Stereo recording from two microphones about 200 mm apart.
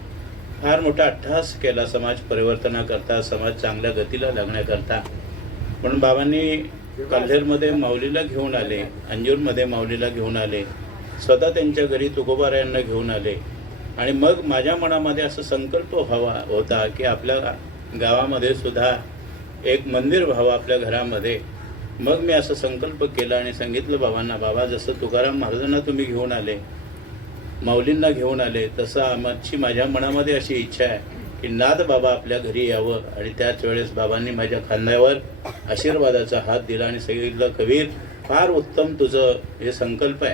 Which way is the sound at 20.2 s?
45° right (ahead or behind).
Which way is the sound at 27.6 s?
45° right (ahead or behind).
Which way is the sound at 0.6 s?
40° right (ahead or behind).